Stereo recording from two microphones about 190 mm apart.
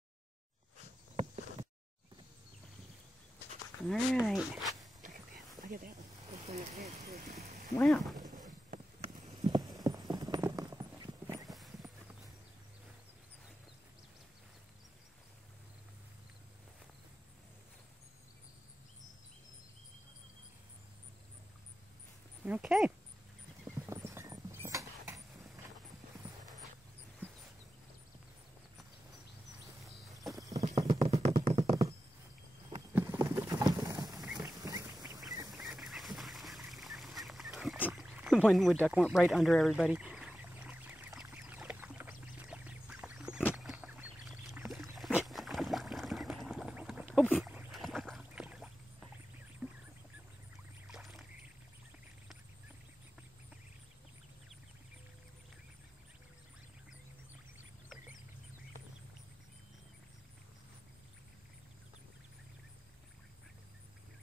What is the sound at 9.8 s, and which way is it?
Clip-clop, 20° right (ahead or behind).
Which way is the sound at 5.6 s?
45° right (ahead or behind).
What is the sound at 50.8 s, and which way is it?
Boat, centre (ahead or behind).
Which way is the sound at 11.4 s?
Centre (ahead or behind).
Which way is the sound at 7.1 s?
50° right (ahead or behind).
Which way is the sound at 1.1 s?
35° right (ahead or behind).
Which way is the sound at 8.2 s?
20° right (ahead or behind).